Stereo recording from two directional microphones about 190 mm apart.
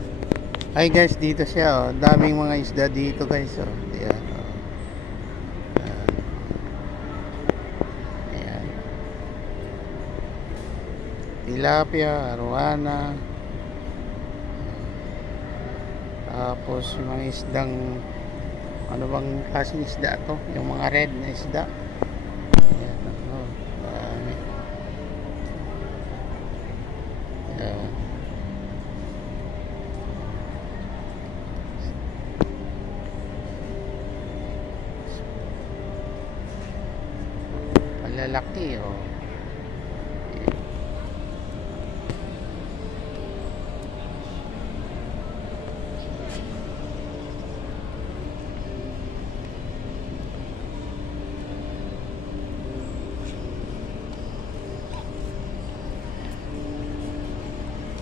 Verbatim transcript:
Hi guys, dito siya oh. Daming mga isda dito guys oh. Ayan, oh. Ayan. Tilapia, arowana. Tapos yung mga isdang, ano bang klaseng isda to? Yung mga red na isda. Ayan, oh. Dami. Ayan. Lalaki oh.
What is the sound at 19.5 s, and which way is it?
Speech, 15° right (ahead or behind).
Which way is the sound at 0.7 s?
10° right (ahead or behind).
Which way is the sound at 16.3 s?
20° right (ahead or behind).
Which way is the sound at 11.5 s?
20° right (ahead or behind).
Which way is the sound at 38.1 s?
25° right (ahead or behind).